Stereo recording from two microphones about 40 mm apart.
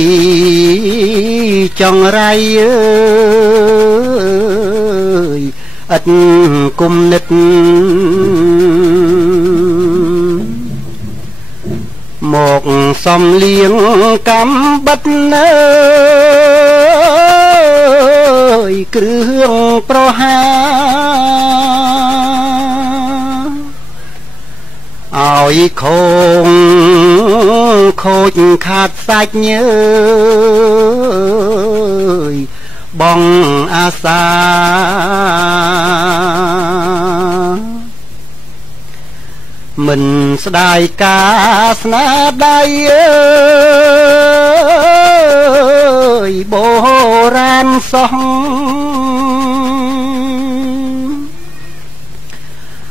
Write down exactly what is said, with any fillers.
trong rai ơi ắt cùng nứt một sông liêng cắm bất nơi cứ hương pro ha ôi không khôi khát sạch nhớ bong a sa mình đai cá na đai ơi bồ ran sông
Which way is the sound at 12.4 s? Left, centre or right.
Right.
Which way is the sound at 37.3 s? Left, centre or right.
Right.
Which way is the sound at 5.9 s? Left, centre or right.
Right.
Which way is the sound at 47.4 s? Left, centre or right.
Centre.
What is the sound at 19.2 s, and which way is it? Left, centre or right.
Music, right.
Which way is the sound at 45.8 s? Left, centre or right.
Right.